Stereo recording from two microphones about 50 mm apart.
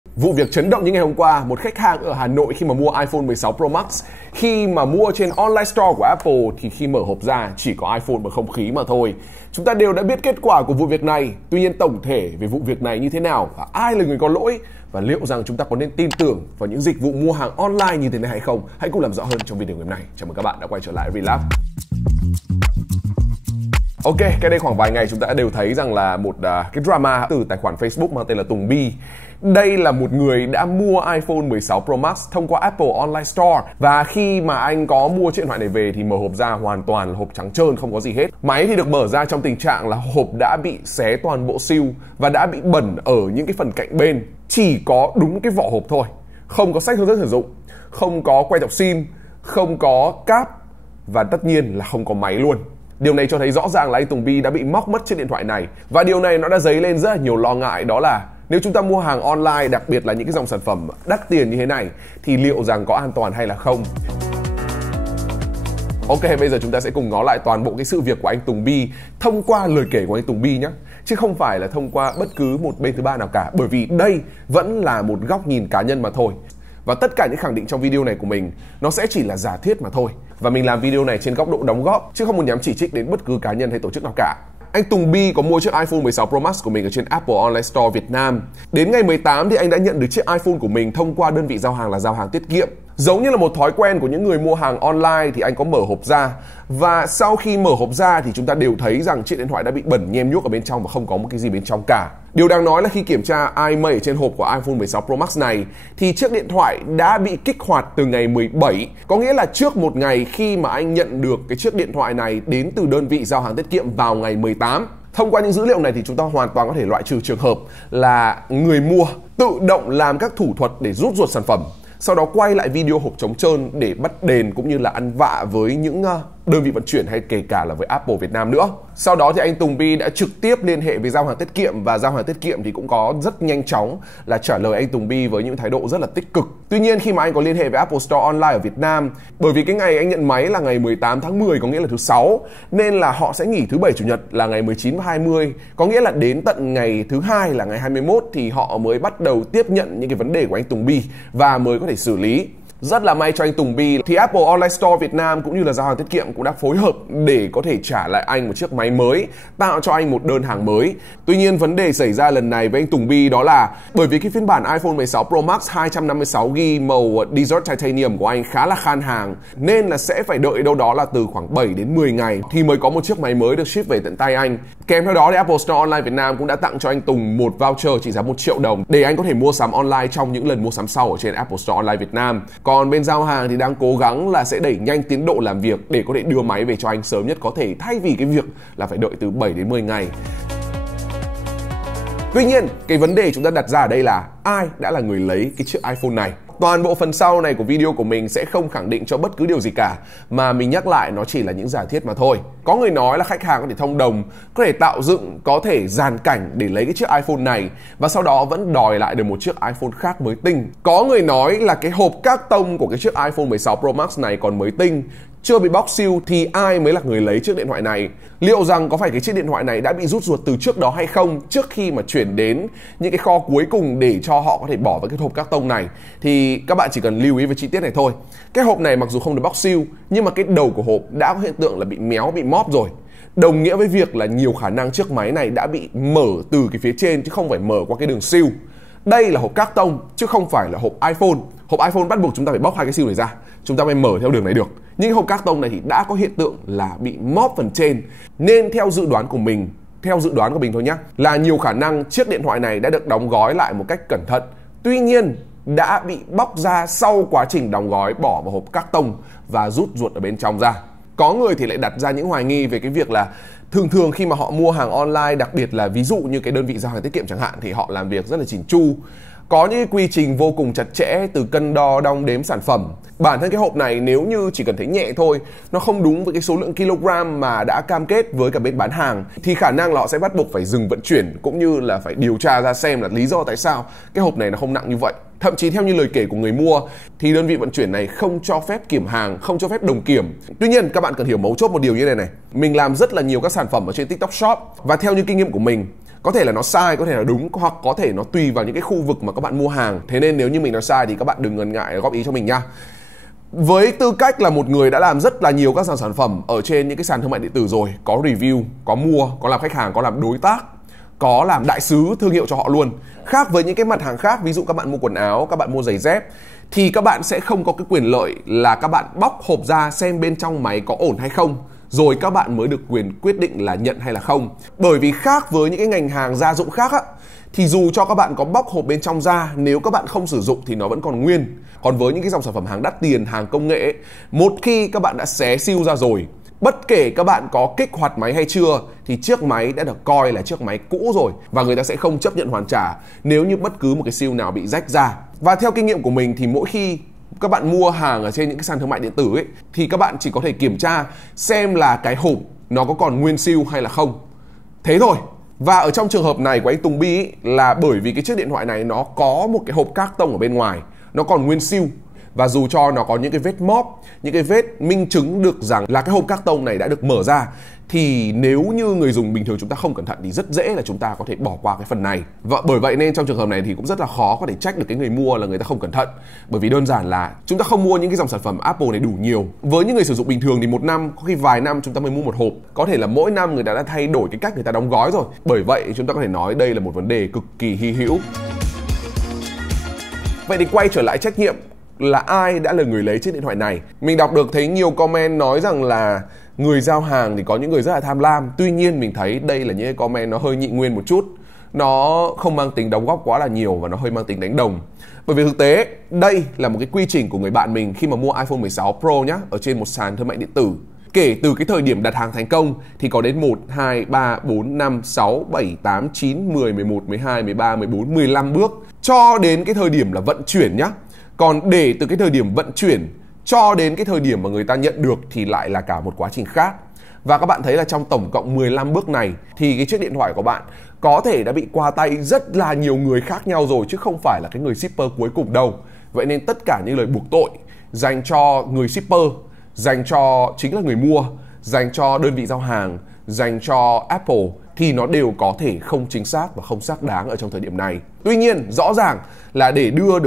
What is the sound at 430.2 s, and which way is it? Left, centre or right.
Speech, left.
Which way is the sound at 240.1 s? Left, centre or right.
Left.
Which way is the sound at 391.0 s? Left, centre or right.
Left.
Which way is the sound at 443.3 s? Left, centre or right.
Left.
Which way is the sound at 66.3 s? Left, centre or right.
Left.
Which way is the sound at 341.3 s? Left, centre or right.
Left.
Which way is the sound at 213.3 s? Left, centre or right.
Left.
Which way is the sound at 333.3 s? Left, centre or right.
Left.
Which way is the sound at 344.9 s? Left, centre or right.
Left.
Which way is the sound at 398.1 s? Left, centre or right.
Left.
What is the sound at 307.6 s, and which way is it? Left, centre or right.
Speech, left.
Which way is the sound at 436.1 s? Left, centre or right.
Left.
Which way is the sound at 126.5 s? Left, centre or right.
Left.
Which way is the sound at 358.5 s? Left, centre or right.
Left.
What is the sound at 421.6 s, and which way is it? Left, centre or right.
Speech, left.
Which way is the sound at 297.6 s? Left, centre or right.
Left.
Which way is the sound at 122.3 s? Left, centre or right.
Left.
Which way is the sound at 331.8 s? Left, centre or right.
Left.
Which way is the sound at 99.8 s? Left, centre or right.
Left.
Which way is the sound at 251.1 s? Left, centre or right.
Left.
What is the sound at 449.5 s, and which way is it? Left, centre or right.
A man's voice, left.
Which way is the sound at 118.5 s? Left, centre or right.
Left.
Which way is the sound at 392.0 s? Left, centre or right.
Left.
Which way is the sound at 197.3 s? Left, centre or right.
Left.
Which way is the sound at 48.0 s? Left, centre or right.
Left.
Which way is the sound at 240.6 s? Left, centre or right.
Left.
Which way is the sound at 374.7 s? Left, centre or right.
Left.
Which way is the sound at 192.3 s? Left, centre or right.
Left.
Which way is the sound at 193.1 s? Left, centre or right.
Left.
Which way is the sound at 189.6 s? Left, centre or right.
Left.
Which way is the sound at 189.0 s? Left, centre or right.
Left.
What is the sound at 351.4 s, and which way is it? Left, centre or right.
Speech, left.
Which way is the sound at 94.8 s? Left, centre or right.
Left.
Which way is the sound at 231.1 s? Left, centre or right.
Left.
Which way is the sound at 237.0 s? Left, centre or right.
Left.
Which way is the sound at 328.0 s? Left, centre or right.
Left.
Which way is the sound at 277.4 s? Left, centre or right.
Left.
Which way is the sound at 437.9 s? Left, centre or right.
Left.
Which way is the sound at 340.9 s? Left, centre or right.
Left.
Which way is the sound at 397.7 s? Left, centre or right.
Left.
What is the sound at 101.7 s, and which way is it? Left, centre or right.
Speech, left.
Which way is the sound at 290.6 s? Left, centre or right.
Left.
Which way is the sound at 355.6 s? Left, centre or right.
Left.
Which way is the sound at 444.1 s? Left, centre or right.
Left.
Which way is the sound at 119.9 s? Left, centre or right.
Left.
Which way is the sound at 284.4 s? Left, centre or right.
Left.